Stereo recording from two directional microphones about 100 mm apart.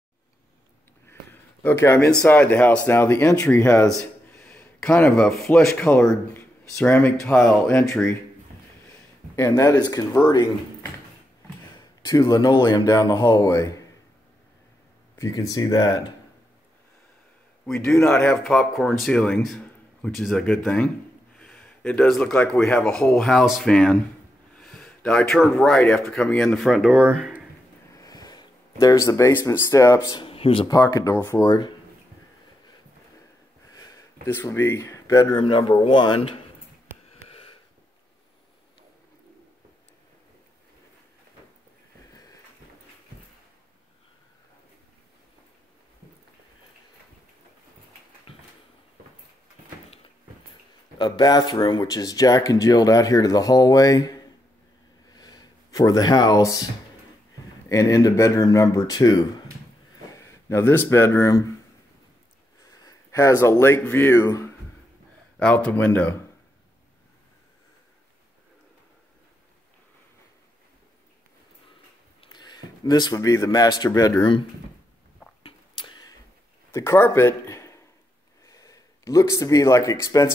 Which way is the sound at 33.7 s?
40° left (ahead or behind).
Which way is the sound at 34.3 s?
25° left (ahead or behind).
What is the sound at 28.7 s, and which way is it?
Speech, 30° left (ahead or behind).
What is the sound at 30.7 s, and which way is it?
Speech, 35° left (ahead or behind).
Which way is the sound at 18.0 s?
15° left (ahead or behind).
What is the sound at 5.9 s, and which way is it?
Speech, 20° left (ahead or behind).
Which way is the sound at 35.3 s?
55° left (ahead or behind).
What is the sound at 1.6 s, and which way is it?
Speech, 25° left (ahead or behind).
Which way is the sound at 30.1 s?
60° left (ahead or behind).